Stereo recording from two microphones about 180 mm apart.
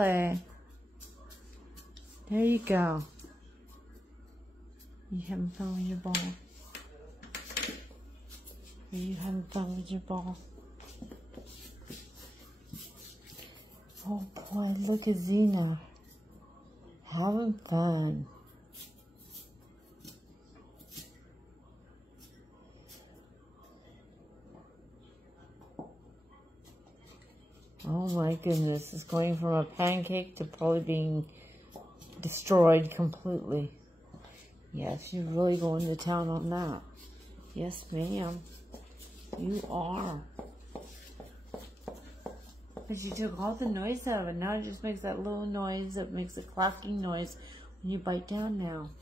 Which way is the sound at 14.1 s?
20° right (ahead or behind).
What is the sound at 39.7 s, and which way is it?
Speech, 30° right (ahead or behind).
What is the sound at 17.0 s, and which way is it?
Speech, 20° right (ahead or behind).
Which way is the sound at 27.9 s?
20° right (ahead or behind).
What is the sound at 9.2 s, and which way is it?
Speech, 35° right (ahead or behind).